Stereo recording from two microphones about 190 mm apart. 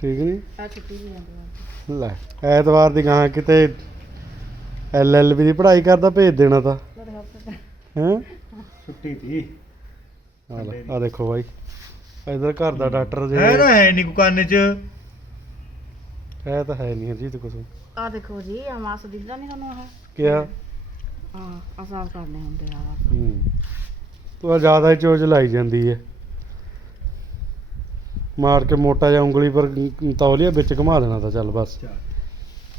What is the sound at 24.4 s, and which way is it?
Speech, 15° right (ahead or behind).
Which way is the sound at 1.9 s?
20° right (ahead or behind).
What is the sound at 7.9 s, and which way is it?
Speech, 15° right (ahead or behind).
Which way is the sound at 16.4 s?
15° right (ahead or behind).